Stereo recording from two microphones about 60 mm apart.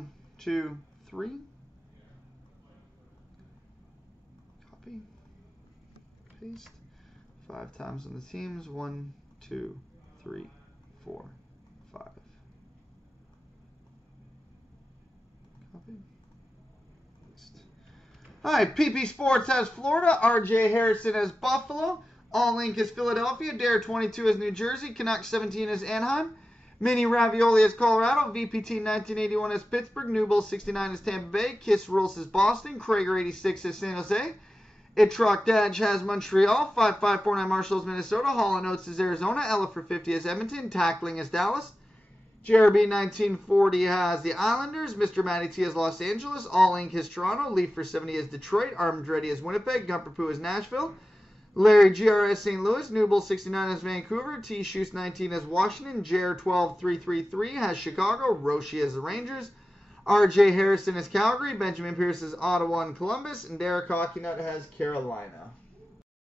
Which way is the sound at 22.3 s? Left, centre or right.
Centre.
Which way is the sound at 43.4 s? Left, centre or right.
Centre.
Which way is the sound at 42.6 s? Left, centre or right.
Centre.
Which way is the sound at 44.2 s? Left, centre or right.
Centre.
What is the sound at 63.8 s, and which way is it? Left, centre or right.
Speech, left.